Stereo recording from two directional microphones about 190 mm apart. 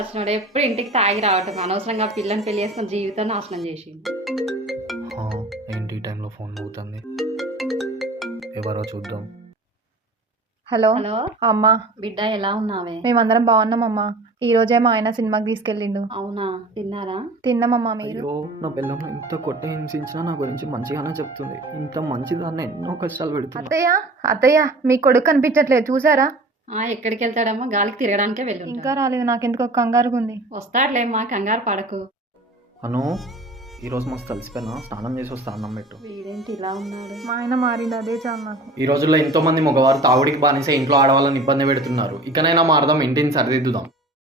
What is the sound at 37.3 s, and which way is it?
Speech, 20° right (ahead or behind).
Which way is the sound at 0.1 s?
35° right (ahead or behind).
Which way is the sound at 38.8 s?
20° right (ahead or behind).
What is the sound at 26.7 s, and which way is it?
A woman's voice, 40° right (ahead or behind).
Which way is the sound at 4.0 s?
Centre (ahead or behind).